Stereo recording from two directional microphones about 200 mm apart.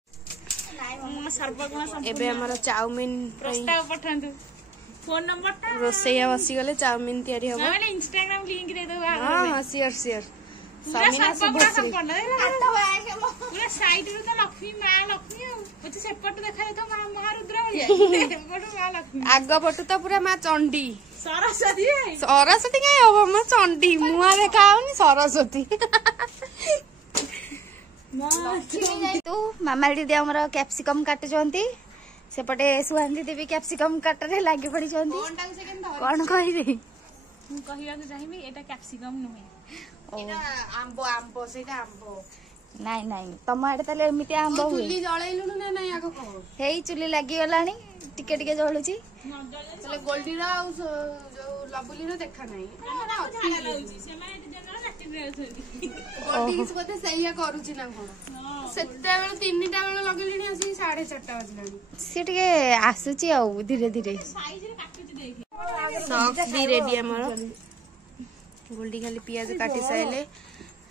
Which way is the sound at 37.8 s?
5° left (ahead or behind).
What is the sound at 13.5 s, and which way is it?
Speech, 45° left (ahead or behind).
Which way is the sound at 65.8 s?
10° right (ahead or behind).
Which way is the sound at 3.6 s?
40° left (ahead or behind).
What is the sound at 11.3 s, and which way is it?
Speech, 45° left (ahead or behind).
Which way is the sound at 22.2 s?
5° left (ahead or behind).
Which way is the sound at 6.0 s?
5° left (ahead or behind).